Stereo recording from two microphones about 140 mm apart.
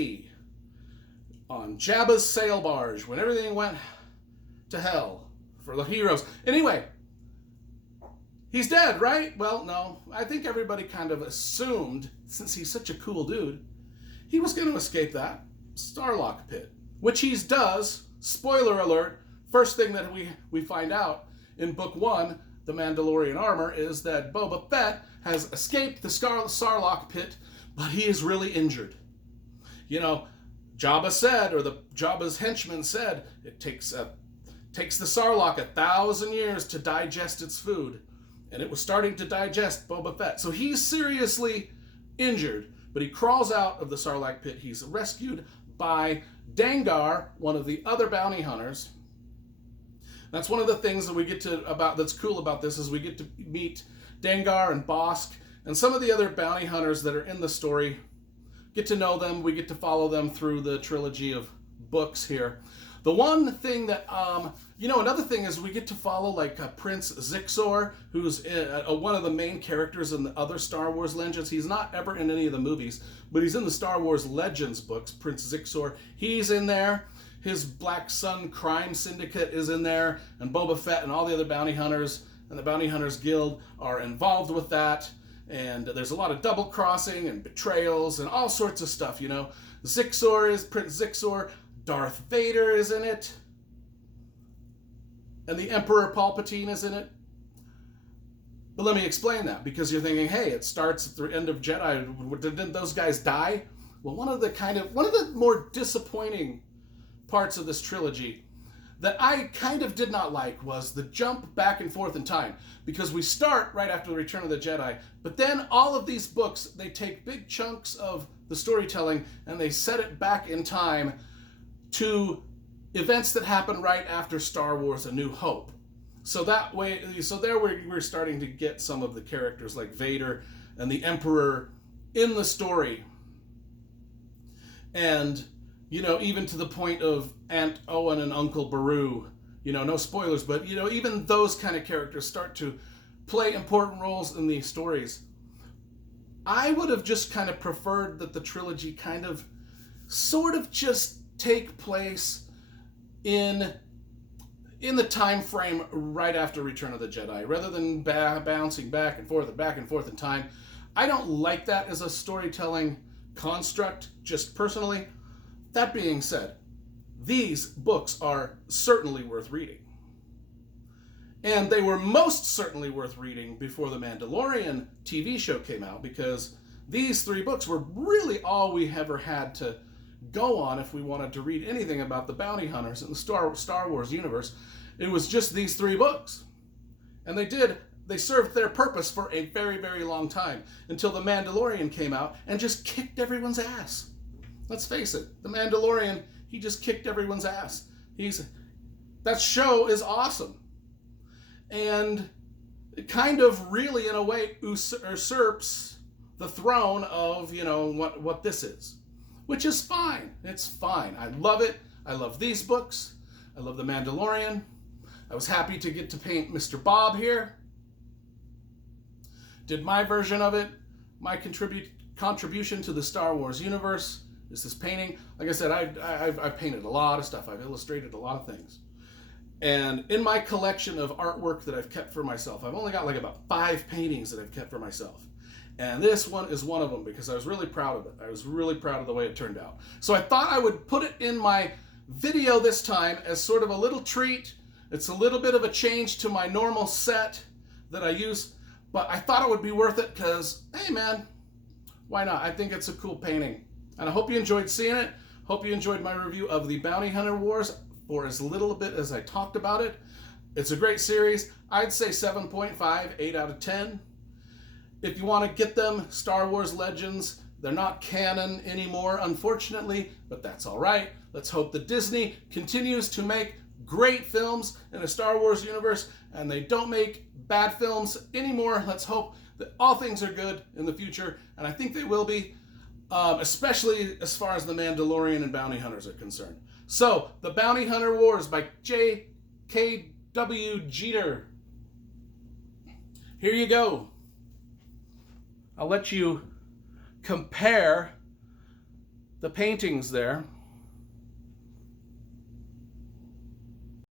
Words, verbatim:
on Jabba's sail barge when everything went to hell for the heroes. Anyway, he's dead, right? Well, no. I think everybody kind of assumed, since he's such a cool dude, he was going to escape that Starlock pit, which he does. Spoiler alert, first thing that we, we find out in book one, The Mandalorian Armor, is that Boba Fett has escaped the Scar- Sarlacc pit, but he is really injured. You know, Jabba said, or the Jabba's henchman said, it takes a, takes the Sarlacc a thousand years to digest its food, and it was starting to digest Boba Fett. So he's seriously injured, but he crawls out of the Sarlacc pit. He's rescued by Dengar, one of the other bounty hunters. That's one of the things that we get to about that's cool about this is we get to meet Dengar and Bossk and some of the other bounty hunters that are in the story. Get to know them. We get to follow them through the trilogy of books here. The one thing that, um, you know, another thing is we get to follow like uh, Prince Zixor, who's uh, uh, one of the main characters in the other Star Wars Legends. He's not ever in any of the movies, but he's in the Star Wars Legends books, Prince Zixor. He's in there. His Black Sun crime syndicate is in there, and Boba Fett and all the other bounty hunters and the Bounty Hunters Guild are involved with that. And there's a lot of double crossing and betrayals and all sorts of stuff, you know. Zixor is Prince Zixor. Darth Vader is in it. And the Emperor Palpatine is in it. But let me explain that, because you're thinking, hey, it starts at the end of Jedi. Didn't those guys die? Well, one of the kind of, one of the more disappointing parts of this trilogy that I kind of did not like was the jump back and forth in time, because we start right after the Return of the Jedi, but then all of these books, they take big chunks of the storytelling and they set it back in time to events that happen right after Star Wars A New Hope. So that way, so there we're, we're starting to get some of the characters like Vader and the Emperor in the story. And you know, even to the point of Aunt Owen and Uncle Beru, you know, no spoilers, but, you know, even those kind of characters start to play important roles in these stories. I would have just kind of preferred that the trilogy kind of, sort of just take place in, in the time frame right after Return of the Jedi, rather than ba- bouncing back and forth and back and forth in time. I don't like that as a storytelling construct, just personally. That being said, these books are certainly worth reading. And they were most certainly worth reading before the Mandalorian T V show came out, because these three books were really all we ever had to go on if we wanted to read anything about the bounty hunters in the Star, Star Wars universe. It was just these three books. And they did, they served their purpose for a very, very long time, until the Mandalorian came out and just kicked everyone's ass. Let's face it, the Mandalorian, he just kicked everyone's ass. He's, that show is awesome. And it kind of really, in a way, usurps the throne of, you know, what, what this is. Which is fine. It's fine. I love it. I love these books. I love The Mandalorian. I was happy to get to paint Mister Bob here. Did my version of it. My contribute contribution to the Star Wars universe is this painting. Like I said, I've, I've, I've painted a lot of stuff. I've illustrated a lot of things. And in my collection of artwork that I've kept for myself, I've only got like about five paintings that I've kept for myself. And this one is one of them, because I was really proud of it. I was really proud of the way it turned out. So I thought I would put it in my video this time as sort of a little treat. It's a little bit of a change to my normal set that I use, but I thought it would be worth it because, hey man, why not? I think it's a cool painting. And I hope you enjoyed seeing it. Hope you enjoyed my review of the Bounty Hunter Wars for as little bit as I talked about it. It's a great series. I'd say seven point five, eight out of ten. If you want to get them, Star Wars Legends, they're not canon anymore, unfortunately, but that's all right. Let's hope that Disney continues to make great films in the Star Wars universe, and they don't make bad films anymore. Let's hope that all things are good in the future, and I think they will be, um, especially as far as The Mandalorian and Bounty Hunters are concerned. So, The Bounty Hunter Wars by J K W Jeter. Here you go. I'll let you compare the paintings there.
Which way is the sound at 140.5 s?
25° left (ahead or behind).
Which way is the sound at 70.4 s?
25° left (ahead or behind).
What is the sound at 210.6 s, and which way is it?
A man's voice, 30° left (ahead or behind).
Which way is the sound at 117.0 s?
30° left (ahead or behind).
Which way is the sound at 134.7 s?
25° left (ahead or behind).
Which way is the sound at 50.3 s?
30° left (ahead or behind).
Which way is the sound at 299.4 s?
5° left (ahead or behind).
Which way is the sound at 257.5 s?
30° left (ahead or behind).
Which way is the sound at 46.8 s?
30° left (ahead or behind).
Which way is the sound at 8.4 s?
25° left (ahead or behind).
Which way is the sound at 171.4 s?
25° left (ahead or behind).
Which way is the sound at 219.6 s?
25° left (ahead or behind).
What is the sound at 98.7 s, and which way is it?
Speech, 25° left (ahead or behind).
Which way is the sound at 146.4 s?
30° left (ahead or behind).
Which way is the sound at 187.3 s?
25° left (ahead or behind).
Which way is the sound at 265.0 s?
30° left (ahead or behind).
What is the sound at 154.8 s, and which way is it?
Speech, 30° left (ahead or behind).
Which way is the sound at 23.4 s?
25° left (ahead or behind).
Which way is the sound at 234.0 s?
25° left (ahead or behind).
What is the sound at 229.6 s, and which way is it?
Speech, 25° left (ahead or behind).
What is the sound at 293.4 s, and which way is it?
A man's voice, 40° left (ahead or behind).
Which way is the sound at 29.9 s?
25° left (ahead or behind).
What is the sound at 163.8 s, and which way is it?
Speech, 30° left (ahead or behind).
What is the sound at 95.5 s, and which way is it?
Speech, 25° left (ahead or behind).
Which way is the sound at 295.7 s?
15° left (ahead or behind).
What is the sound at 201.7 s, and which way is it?
Speech, 25° left (ahead or behind).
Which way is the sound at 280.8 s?
30° left (ahead or behind).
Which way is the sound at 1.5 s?
30° left (ahead or behind).